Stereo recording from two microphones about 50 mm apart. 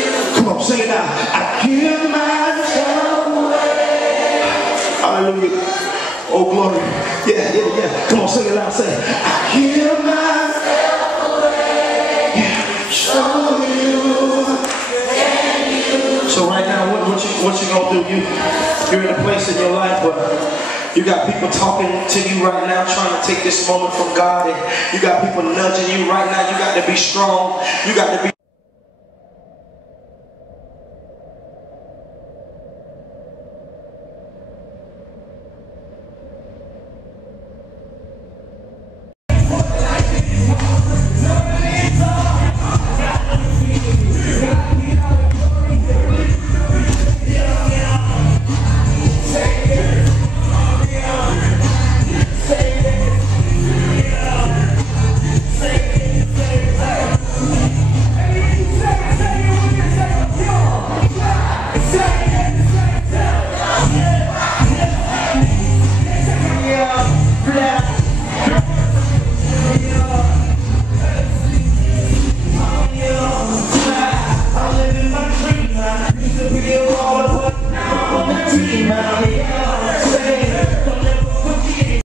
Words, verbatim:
Come on, sing it now. I give myself away. Hallelujah. Oh, glory. Yeah, yeah, yeah. Come on, sing it loud. Say, I give myself away. Yeah. Show you. Can you. So right now, what, what, you, what you gonna do? You, you're in a place in your life where you got people talking to you right now, trying to take this moment from God. And you got people nudging you right now. You got to be strong. You got to be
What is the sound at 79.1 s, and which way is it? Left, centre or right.
Music, right.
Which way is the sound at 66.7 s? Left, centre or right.
Centre.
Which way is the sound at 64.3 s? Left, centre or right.
Left.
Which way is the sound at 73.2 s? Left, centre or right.
Centre.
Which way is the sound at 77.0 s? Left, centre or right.
Right.